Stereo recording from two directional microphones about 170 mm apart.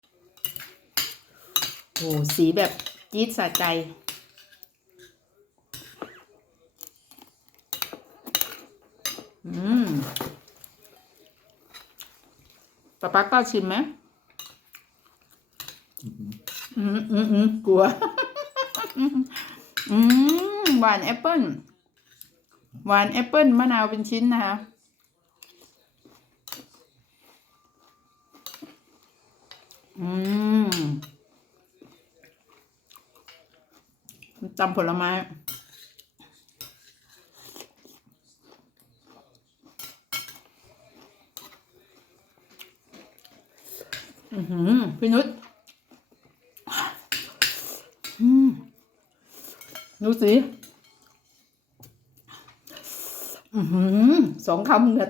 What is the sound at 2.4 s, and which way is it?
Speech, 10° right (ahead or behind).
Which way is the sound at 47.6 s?
10° right (ahead or behind).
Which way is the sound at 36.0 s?
15° right (ahead or behind).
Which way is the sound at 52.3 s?
15° right (ahead or behind).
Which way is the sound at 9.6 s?
10° right (ahead or behind).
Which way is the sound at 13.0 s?
10° right (ahead or behind).